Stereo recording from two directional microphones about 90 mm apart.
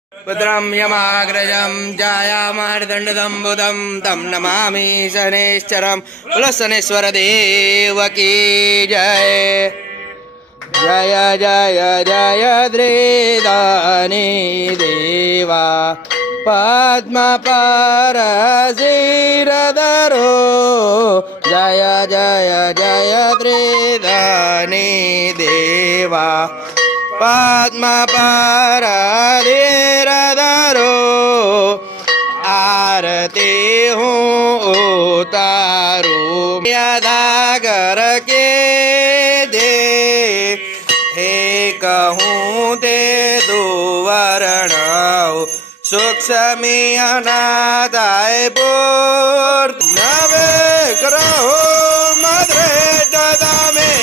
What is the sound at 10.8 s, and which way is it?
Music, 10° left (ahead or behind).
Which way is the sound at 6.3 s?
10° left (ahead or behind).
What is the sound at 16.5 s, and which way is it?
Mantra, 20° left (ahead or behind).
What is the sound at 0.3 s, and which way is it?
Mantra, 20° left (ahead or behind).